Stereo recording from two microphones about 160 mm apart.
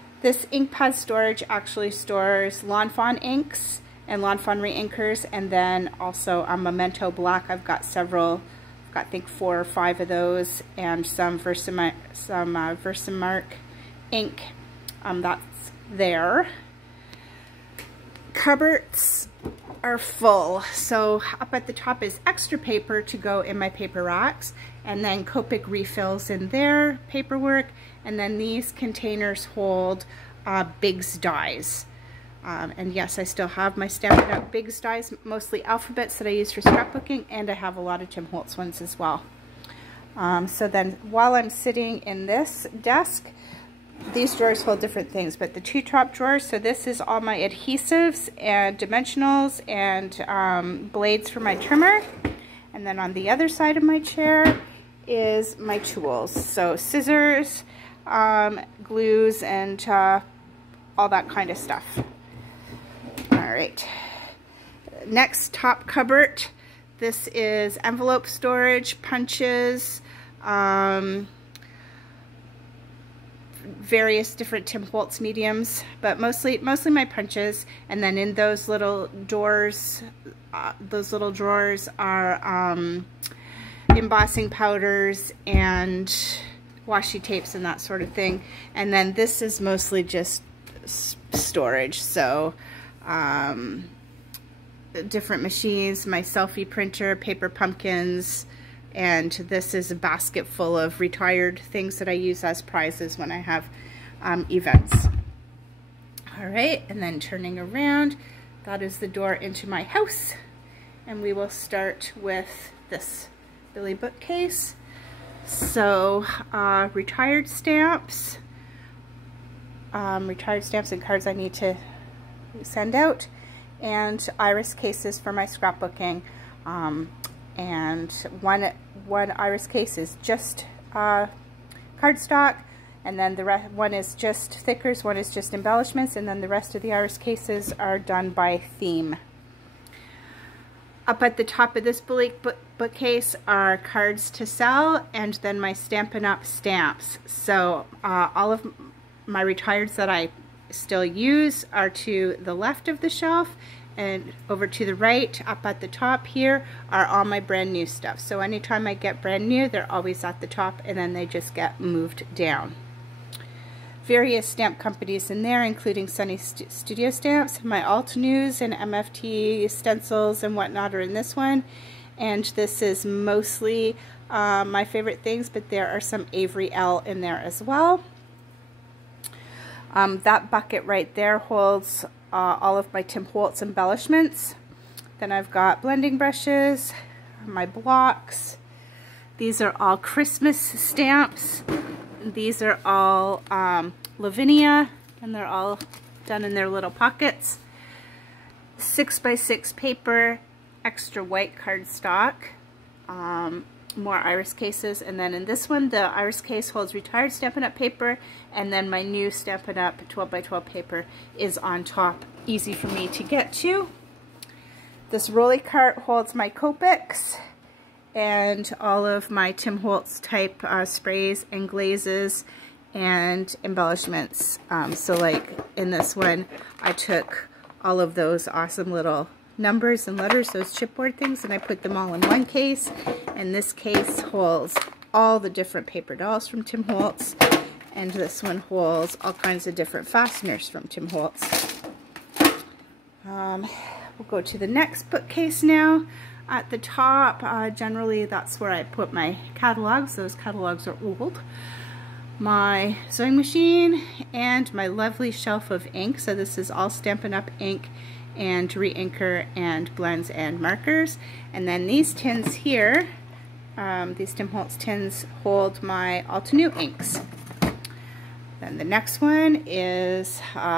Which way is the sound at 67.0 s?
5° right (ahead or behind).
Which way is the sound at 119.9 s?
10° left (ahead or behind).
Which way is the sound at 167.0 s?
Centre (ahead or behind).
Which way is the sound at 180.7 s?
5° left (ahead or behind).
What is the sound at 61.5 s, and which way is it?
Speech, 20° left (ahead or behind).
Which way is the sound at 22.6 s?
10° right (ahead or behind).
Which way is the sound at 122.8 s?
15° left (ahead or behind).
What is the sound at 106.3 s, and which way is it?
A woman's voice, 5° left (ahead or behind).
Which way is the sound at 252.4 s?
10° right (ahead or behind).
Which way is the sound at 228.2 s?
20° left (ahead or behind).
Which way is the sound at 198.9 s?
20° left (ahead or behind).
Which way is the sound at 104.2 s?
10° left (ahead or behind).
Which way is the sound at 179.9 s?
10° left (ahead or behind).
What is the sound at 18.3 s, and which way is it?
A woman's voice, 20° left (ahead or behind).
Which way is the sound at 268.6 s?
5° right (ahead or behind).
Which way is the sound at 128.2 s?
15° left (ahead or behind).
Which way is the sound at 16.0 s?
10° left (ahead or behind).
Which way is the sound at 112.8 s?
Centre (ahead or behind).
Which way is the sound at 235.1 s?
25° left (ahead or behind).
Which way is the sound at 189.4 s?
5° left (ahead or behind).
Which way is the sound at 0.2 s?
10° left (ahead or behind).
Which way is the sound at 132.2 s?
15° left (ahead or behind).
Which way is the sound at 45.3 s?
5° left (ahead or behind).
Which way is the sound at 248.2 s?
15° right (ahead or behind).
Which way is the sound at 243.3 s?
30° left (ahead or behind).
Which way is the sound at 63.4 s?
15° left (ahead or behind).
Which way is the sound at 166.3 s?
35° left (ahead or behind).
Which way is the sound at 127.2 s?
10° left (ahead or behind).